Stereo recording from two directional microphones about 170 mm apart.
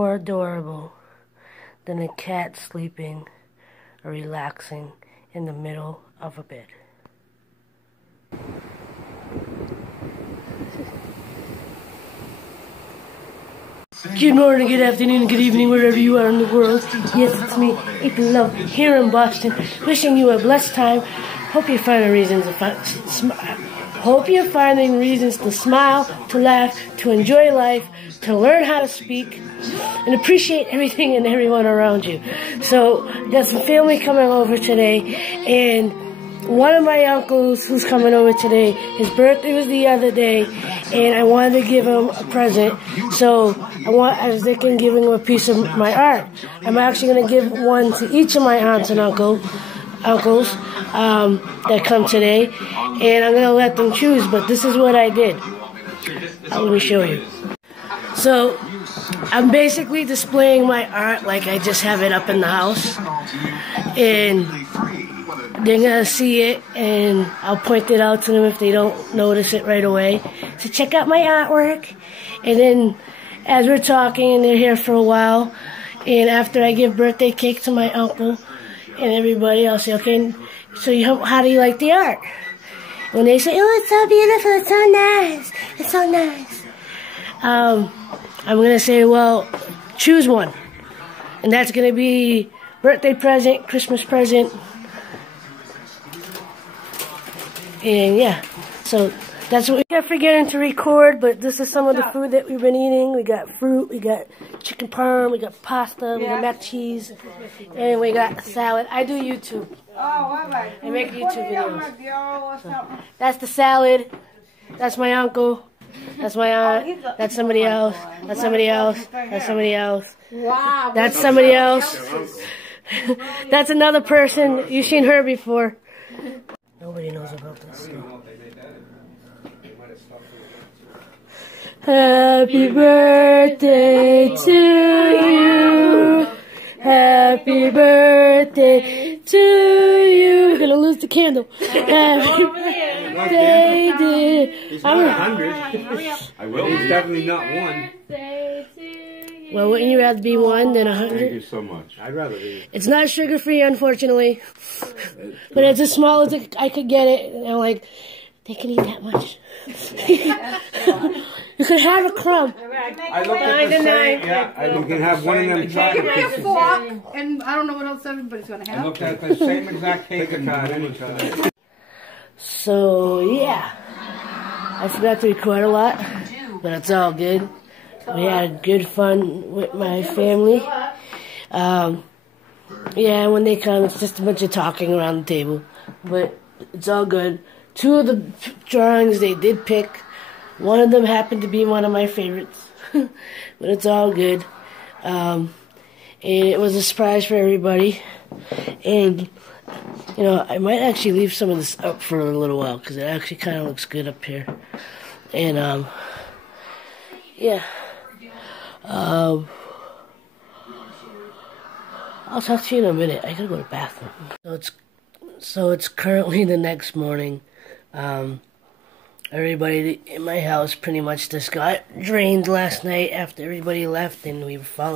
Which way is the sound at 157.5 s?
35° right (ahead or behind).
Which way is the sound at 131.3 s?
20° right (ahead or behind).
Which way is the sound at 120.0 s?
20° right (ahead or behind).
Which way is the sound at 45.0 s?
15° left (ahead or behind).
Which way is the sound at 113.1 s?
Centre (ahead or behind).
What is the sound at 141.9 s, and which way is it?
Speech, 30° right (ahead or behind).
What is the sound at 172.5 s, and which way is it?
A woman's voice, 10° left (ahead or behind).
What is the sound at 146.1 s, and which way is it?
Speech, 45° right (ahead or behind).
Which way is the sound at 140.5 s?
30° right (ahead or behind).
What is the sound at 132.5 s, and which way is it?
Speech, 15° right (ahead or behind).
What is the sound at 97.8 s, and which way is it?
Speech, centre (ahead or behind).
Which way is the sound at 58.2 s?
Centre (ahead or behind).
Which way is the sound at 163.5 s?
55° right (ahead or behind).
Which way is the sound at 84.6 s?
15° left (ahead or behind).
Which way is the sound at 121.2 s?
5° right (ahead or behind).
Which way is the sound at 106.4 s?
Centre (ahead or behind).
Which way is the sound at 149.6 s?
50° right (ahead or behind).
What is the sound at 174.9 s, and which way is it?
A woman's voice, 10° left (ahead or behind).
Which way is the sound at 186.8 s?
10° left (ahead or behind).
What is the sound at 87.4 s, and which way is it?
Speech, 10° right (ahead or behind).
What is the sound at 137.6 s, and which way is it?
Female singing, 20° right (ahead or behind).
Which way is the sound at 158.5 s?
40° right (ahead or behind).